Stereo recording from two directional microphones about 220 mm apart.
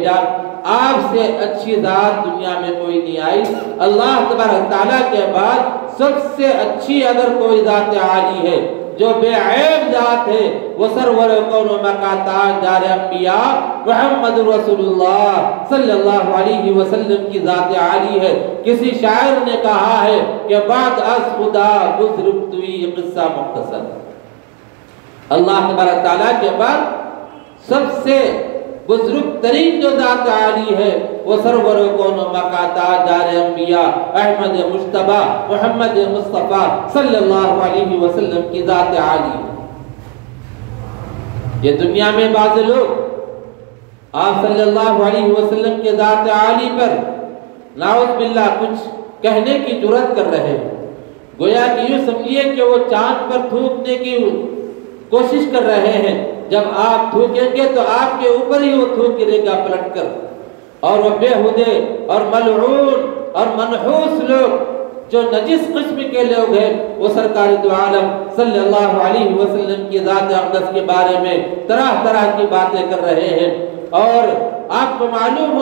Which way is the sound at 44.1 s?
50° left (ahead or behind).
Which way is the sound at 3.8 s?
50° left (ahead or behind).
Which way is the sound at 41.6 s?
50° left (ahead or behind).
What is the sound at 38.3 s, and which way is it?
A man's voice, 50° left (ahead or behind).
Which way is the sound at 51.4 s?
50° left (ahead or behind).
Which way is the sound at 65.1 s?
50° left (ahead or behind).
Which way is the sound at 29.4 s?
50° left (ahead or behind).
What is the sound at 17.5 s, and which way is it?
A man's voice, 50° left (ahead or behind).